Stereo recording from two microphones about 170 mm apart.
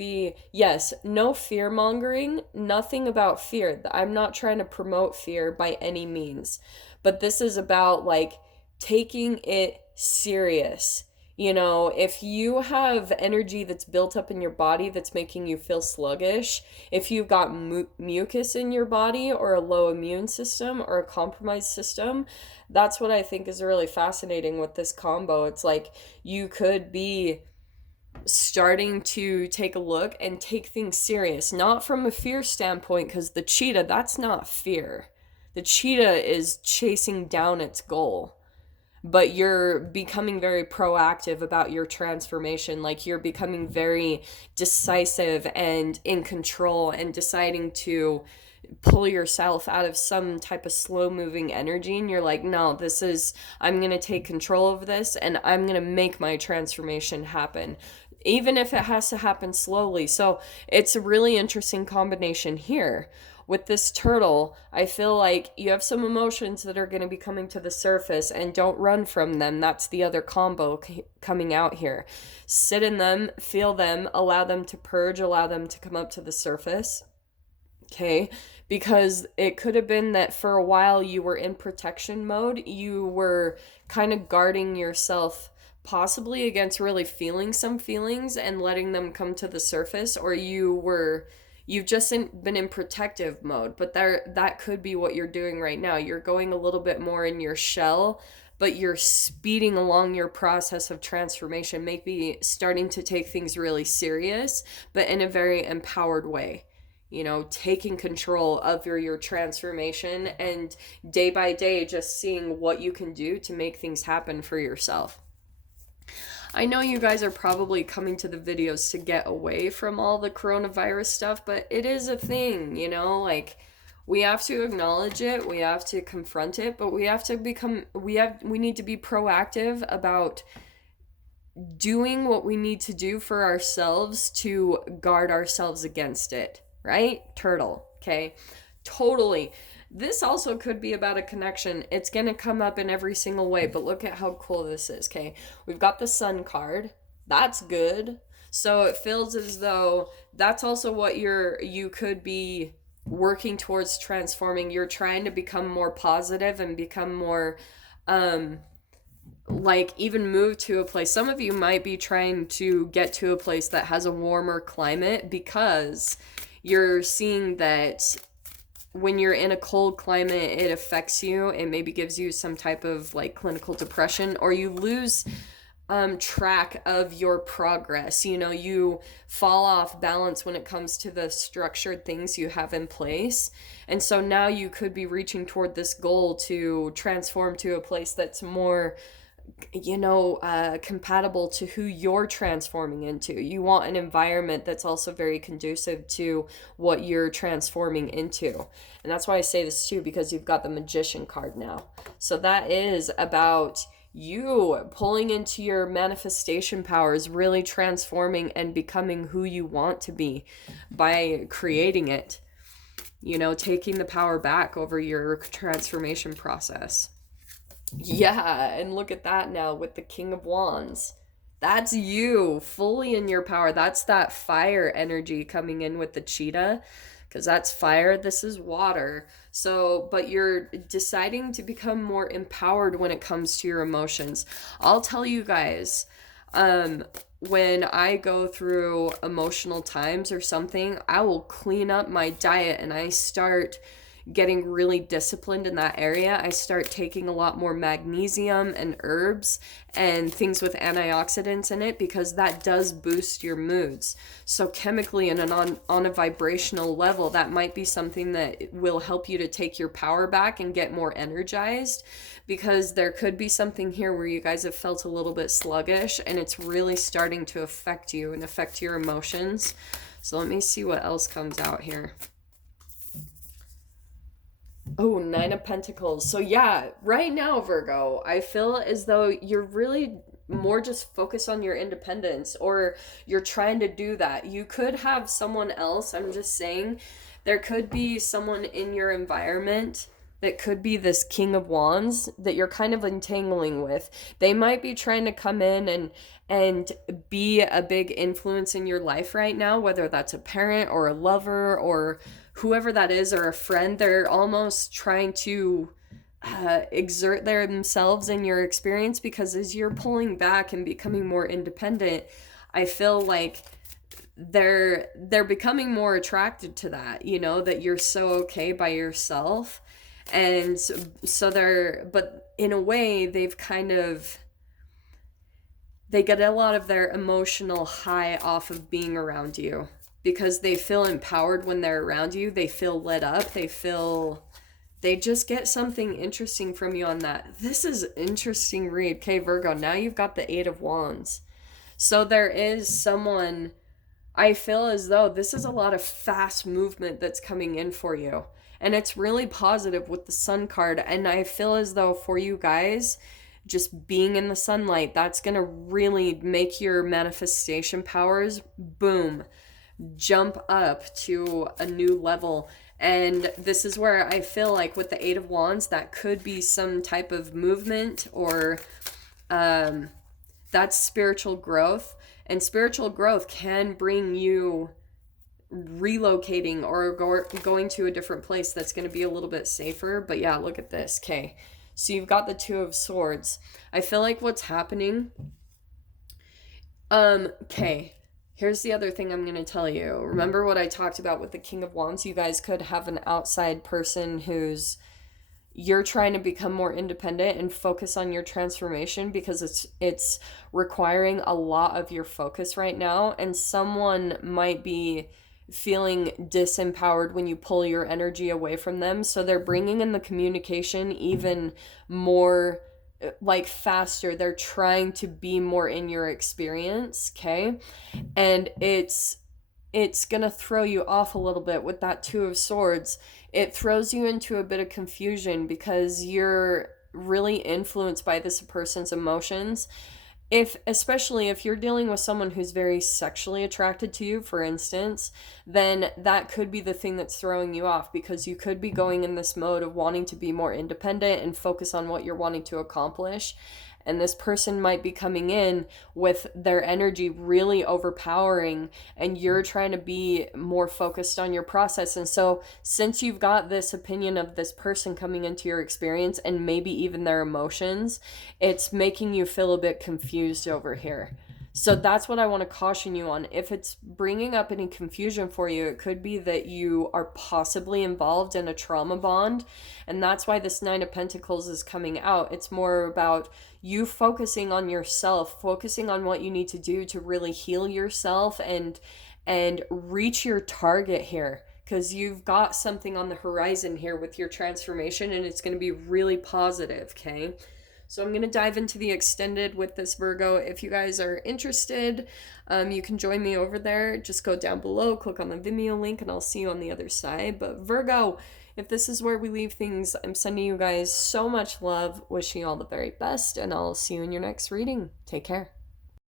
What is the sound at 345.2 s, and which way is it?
A woman's voice, 70° left (ahead or behind).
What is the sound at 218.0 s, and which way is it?
Speech, 60° left (ahead or behind).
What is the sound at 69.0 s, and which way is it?
Speech, 40° left (ahead or behind).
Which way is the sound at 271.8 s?
90° left.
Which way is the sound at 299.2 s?
75° left (ahead or behind).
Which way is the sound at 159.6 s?
85° left.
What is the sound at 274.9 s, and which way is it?
Speech, 55° left (ahead or behind).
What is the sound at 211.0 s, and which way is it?
Speech, 70° left (ahead or behind).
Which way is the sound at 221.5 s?
50° left (ahead or behind).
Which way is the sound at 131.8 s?
70° left (ahead or behind).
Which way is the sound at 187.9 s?
40° left (ahead or behind).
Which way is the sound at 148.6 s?
55° left (ahead or behind).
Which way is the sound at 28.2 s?
55° left (ahead or behind).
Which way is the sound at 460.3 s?
30° left (ahead or behind).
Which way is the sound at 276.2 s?
40° left (ahead or behind).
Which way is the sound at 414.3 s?
35° left (ahead or behind).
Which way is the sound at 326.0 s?
70° left (ahead or behind).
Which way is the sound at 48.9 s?
50° left (ahead or behind).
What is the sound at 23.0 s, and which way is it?
Speech, 35° left (ahead or behind).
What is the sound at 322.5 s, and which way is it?
Speech, 70° left (ahead or behind).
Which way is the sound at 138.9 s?
65° left (ahead or behind).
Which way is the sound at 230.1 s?
70° left (ahead or behind).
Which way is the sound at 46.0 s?
50° left (ahead or behind).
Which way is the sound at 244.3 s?
75° left (ahead or behind).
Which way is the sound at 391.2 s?
45° left (ahead or behind).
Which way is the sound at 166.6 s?
90° left.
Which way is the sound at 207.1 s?
55° left (ahead or behind).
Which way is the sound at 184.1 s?
70° left (ahead or behind).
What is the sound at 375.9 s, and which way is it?
Speech, 75° left (ahead or behind).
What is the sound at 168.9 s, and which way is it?
Speech, 90° left.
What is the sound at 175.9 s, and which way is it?
Speech, 70° left (ahead or behind).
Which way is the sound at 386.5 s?
65° left (ahead or behind).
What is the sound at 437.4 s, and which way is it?
Speech, 30° left (ahead or behind).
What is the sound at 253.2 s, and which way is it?
Speech, 75° left (ahead or behind).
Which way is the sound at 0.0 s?
35° left (ahead or behind).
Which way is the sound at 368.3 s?
70° left (ahead or behind).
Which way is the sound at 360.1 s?
75° left (ahead or behind).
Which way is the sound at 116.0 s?
80° left.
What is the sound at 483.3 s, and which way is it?
Speech, 50° left (ahead or behind).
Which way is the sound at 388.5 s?
75° left (ahead or behind).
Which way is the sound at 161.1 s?
80° left.